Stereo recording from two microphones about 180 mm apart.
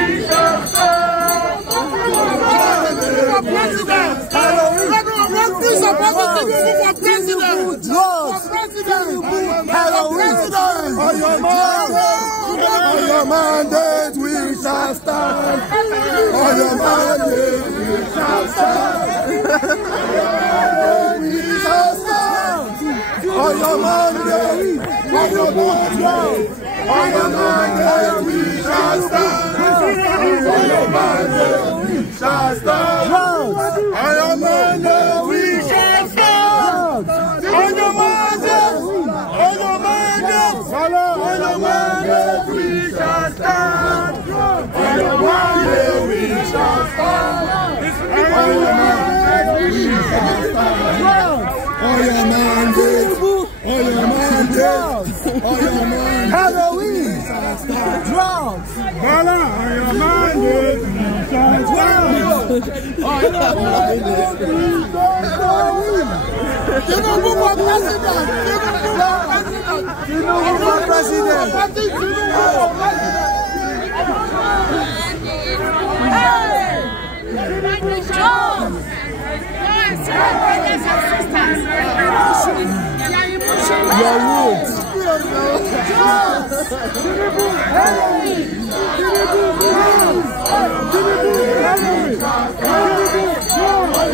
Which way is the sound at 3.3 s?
10° right (ahead or behind).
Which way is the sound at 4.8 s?
20° right (ahead or behind).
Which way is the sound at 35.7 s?
55° left (ahead or behind).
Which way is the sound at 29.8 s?
65° left (ahead or behind).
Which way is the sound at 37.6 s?
35° left (ahead or behind).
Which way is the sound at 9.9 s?
30° right (ahead or behind).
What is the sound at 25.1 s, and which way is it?
Speech, 40° left (ahead or behind).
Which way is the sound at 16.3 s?
55° left (ahead or behind).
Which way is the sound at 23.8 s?
25° left (ahead or behind).